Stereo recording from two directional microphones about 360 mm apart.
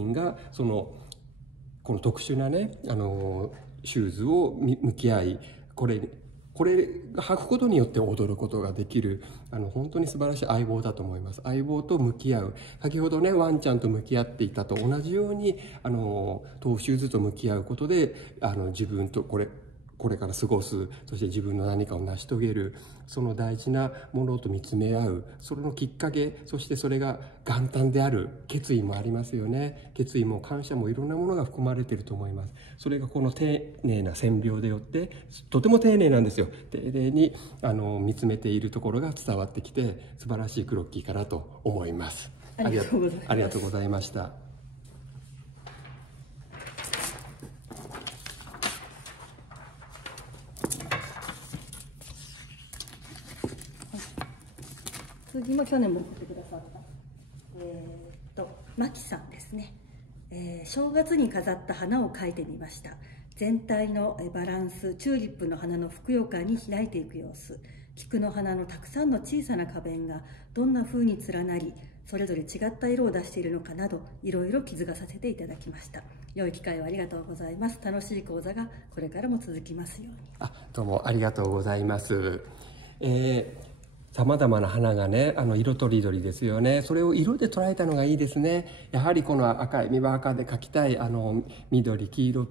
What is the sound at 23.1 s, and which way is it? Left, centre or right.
Speech, centre.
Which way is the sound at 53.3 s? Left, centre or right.
Centre.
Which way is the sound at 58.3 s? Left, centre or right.
Left.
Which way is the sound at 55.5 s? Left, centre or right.
Left.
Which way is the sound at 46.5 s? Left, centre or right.
Left.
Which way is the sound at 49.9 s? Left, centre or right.
Centre.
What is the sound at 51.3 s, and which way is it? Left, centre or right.
Horse, centre.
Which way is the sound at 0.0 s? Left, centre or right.
Centre.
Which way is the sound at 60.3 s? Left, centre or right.
Left.